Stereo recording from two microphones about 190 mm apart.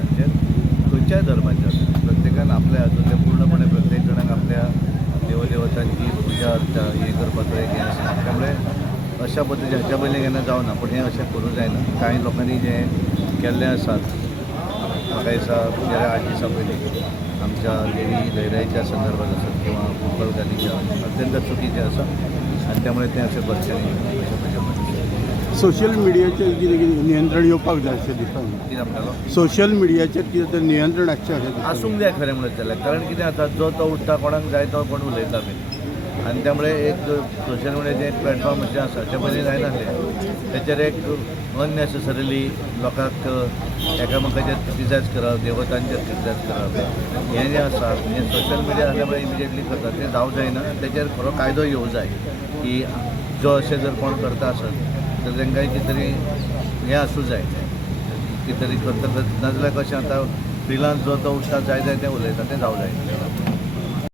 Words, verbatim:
खंयच्याय धर्माच्या प्रत्येकान आपल्या हातूंतले पूर्णपणे प्रत्येक जणांक आपल्या देवदेवतांची पुजा अर्चा हे करपाचो एक हें आसता. त्यामुळे अशा पद्दतीन हाच्या पयलीं केन्ना जावना, पूण हें अशें करूं जायना. कांय लोकांनी जें केल्लें आसात म्हाका दिसता गेल्या आठ दिसां पयलीं आमच्या देवी लयराईच्या संदर्भात आसत किंवा कुंकळकालीच्या अत्यंत चुकीचें आसा आनी त्यामुळे तें अशें करचें न्ही. सोशल मिडियाचेर कितें कितें नियंत्रण येवपाक जाय अशें दिसता. कितें म्हणटालो सोशल मिडियाचेर कितें तें नियंत्रण आसचें अशें आसूंक जाय खरें म्हणत जाल्यार. कारण कितें जाता जो तो उठता कोणाक जाय तो कोण उलयता बीन आनी त्यामुळे एक सोशल मिडियाचें एक प्लॅटफॉर्म अशें आसा त्या पयलीं जायनासलें. तेचेर एक अननेसेसरिली लोकांक एकामेकाचेर क्रिटिसायज करप, देवतांचेर क्रिटिसायज करप हें जें आसा हें सोशल मिडिया आसल्या मुळे इमिजिएटली करता तें जावं जायना. तेचेर खरो कायदो येवं जाय की जो अशें जर कोण करता आसत तर तांकां कितें तरी हें आसूं जाय, कितें तरी करता. नाजाल्यार कशें आतां फ्रिलान्स जो तो उठता जाय जाय तें उलयता तें जावं जाय.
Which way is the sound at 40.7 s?
5° left (ahead or behind).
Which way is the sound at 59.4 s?
Centre (ahead or behind).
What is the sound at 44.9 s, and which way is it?
Speech, 5° left (ahead or behind).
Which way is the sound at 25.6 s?
20° left (ahead or behind).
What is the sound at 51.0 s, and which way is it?
Speech, centre (ahead or behind).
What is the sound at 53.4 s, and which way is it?
Speech, 5° left (ahead or behind).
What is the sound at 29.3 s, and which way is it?
Speech, 20° left (ahead or behind).